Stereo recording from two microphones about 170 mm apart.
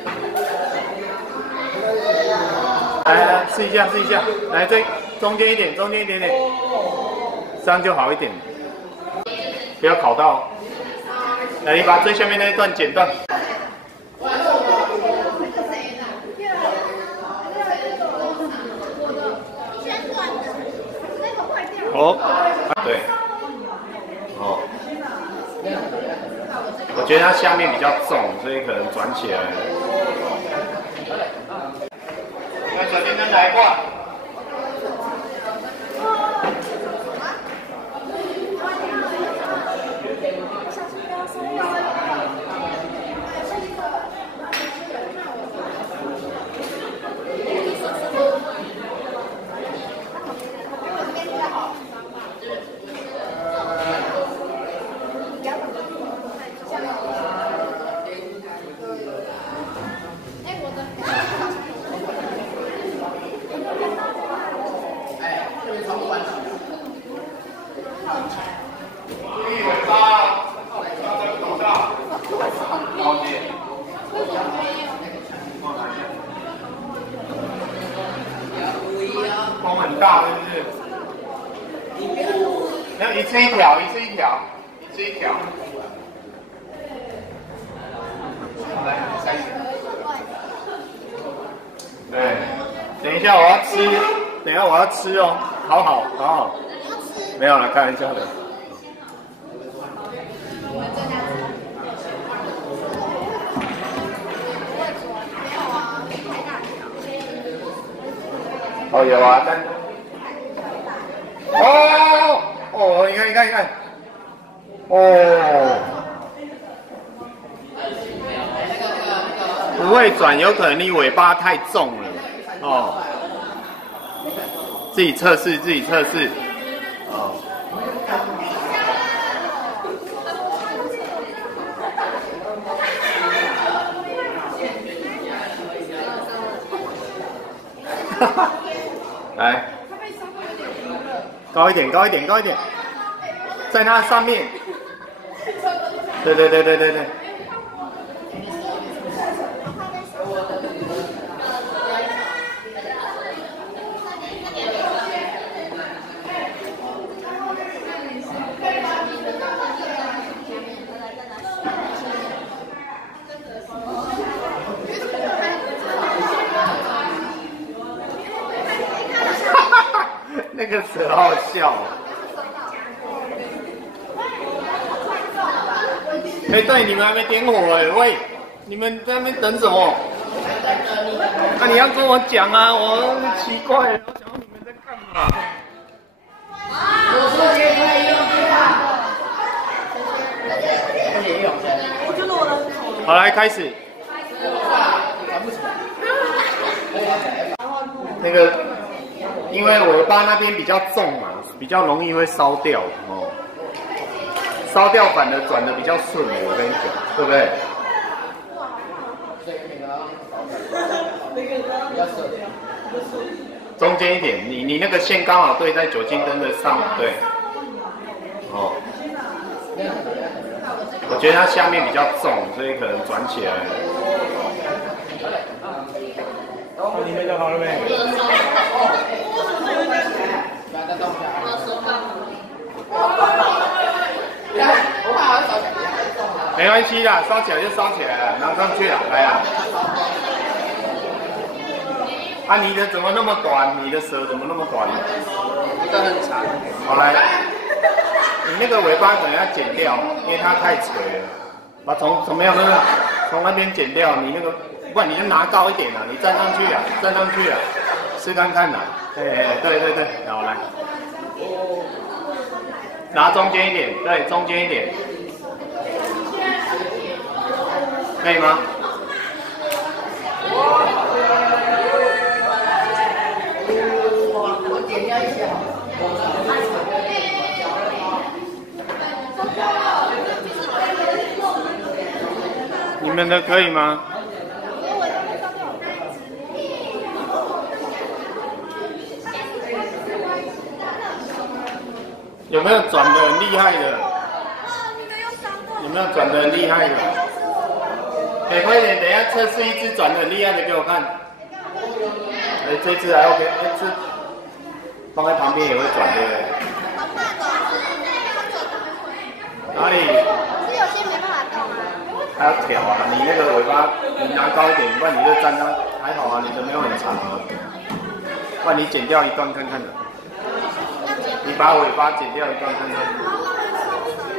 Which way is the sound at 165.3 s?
10° right (ahead or behind).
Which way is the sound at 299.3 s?
30° right (ahead or behind).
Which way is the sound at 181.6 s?
15° right (ahead or behind).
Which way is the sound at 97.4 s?
15° right (ahead or behind).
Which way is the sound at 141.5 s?
20° right (ahead or behind).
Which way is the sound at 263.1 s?
5° left (ahead or behind).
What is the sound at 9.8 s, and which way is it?
A man's voice, 10° right (ahead or behind).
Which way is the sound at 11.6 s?
5° right (ahead or behind).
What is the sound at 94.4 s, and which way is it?
A man's voice, 20° right (ahead or behind).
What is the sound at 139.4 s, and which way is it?
A woman's voice, 10° right (ahead or behind).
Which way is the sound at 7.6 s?
15° right (ahead or behind).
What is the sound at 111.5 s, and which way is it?
Speech, 15° right (ahead or behind).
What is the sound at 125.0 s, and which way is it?
Speech, centre (ahead or behind).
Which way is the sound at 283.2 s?
5° right (ahead or behind).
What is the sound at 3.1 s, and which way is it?
A man's voice, 15° right (ahead or behind).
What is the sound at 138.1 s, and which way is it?
Chatter, 10° right (ahead or behind).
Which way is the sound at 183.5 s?
25° right (ahead or behind).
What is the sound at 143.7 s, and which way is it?
A woman's voice, 20° right (ahead or behind).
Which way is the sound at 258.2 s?
20° right (ahead or behind).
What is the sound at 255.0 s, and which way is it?
A woman's voice, 25° right (ahead or behind).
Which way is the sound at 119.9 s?
5° left (ahead or behind).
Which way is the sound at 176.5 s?
25° right (ahead or behind).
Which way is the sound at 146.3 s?
15° right (ahead or behind).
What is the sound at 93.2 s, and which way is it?
A man's voice, 10° right (ahead or behind).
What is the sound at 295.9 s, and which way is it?
A man's voice, 25° right (ahead or behind).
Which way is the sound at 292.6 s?
30° right (ahead or behind).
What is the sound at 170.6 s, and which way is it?
Speech, 10° right (ahead or behind).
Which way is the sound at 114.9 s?
15° left (ahead or behind).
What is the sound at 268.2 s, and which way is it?
Speech, centre (ahead or behind).